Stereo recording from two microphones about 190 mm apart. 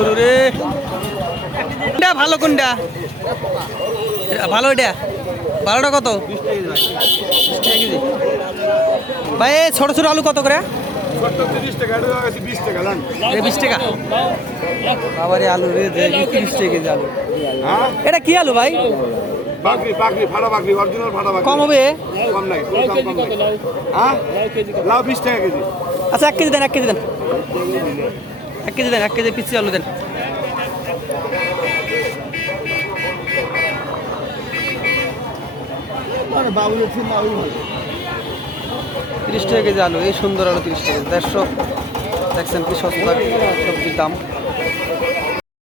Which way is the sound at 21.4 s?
5° right (ahead or behind).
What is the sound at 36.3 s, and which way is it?
A man's voice, 45° right (ahead or behind).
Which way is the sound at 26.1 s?
10° right (ahead or behind).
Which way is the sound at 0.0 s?
5° left (ahead or behind).